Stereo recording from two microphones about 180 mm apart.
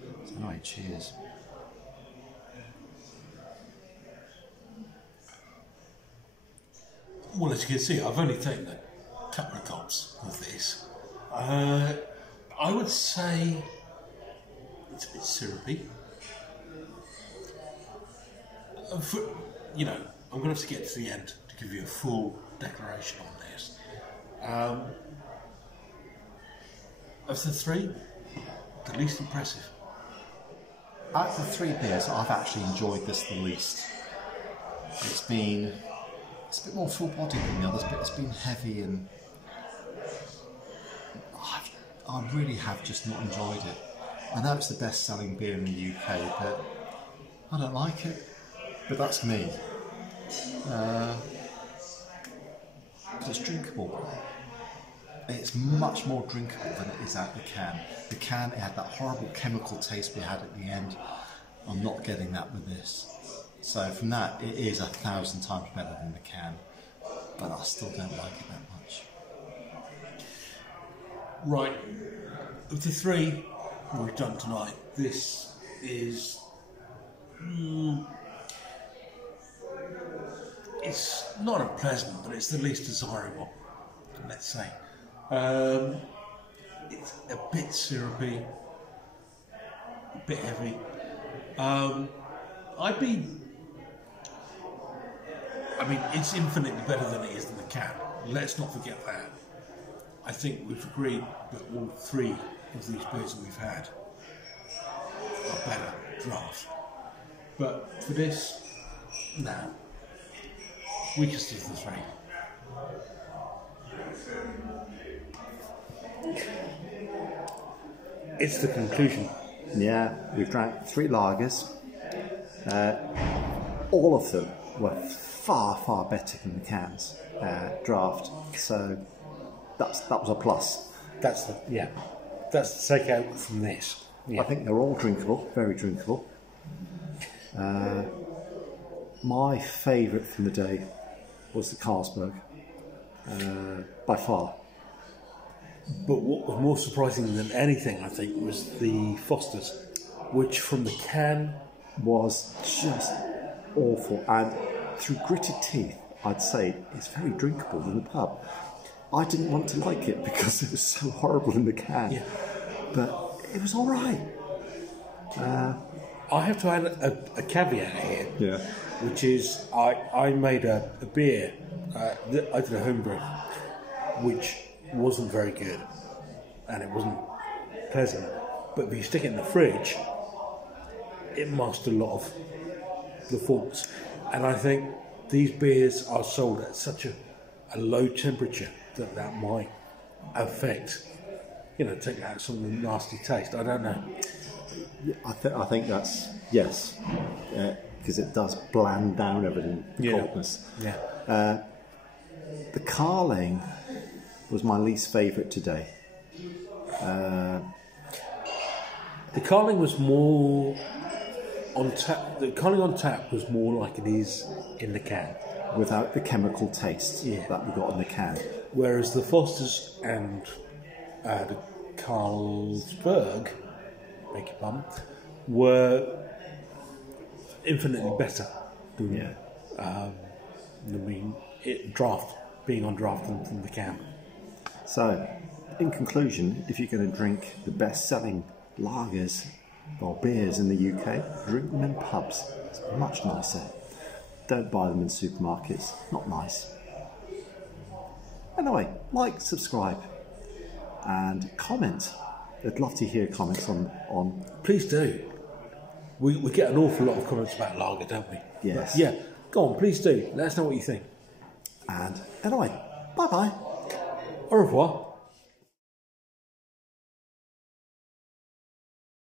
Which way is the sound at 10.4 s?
Centre (ahead or behind).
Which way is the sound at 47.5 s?
10° right (ahead or behind).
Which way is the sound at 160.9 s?
15° left (ahead or behind).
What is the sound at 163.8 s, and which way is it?
A man's voice, 25° left (ahead or behind).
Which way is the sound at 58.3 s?
10° right (ahead or behind).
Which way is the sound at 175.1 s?
15° right (ahead or behind).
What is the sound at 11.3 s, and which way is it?
Speech, centre (ahead or behind).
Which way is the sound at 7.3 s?
5° right (ahead or behind).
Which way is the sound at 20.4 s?
Centre (ahead or behind).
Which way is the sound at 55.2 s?
10° right (ahead or behind).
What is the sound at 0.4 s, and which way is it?
Speech, 5° right (ahead or behind).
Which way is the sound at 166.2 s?
15° right (ahead or behind).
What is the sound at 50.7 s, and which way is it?
Speech, 10° right (ahead or behind).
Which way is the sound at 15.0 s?
5° right (ahead or behind).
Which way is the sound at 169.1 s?
15° right (ahead or behind).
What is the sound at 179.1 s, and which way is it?
Speech, 10° right (ahead or behind).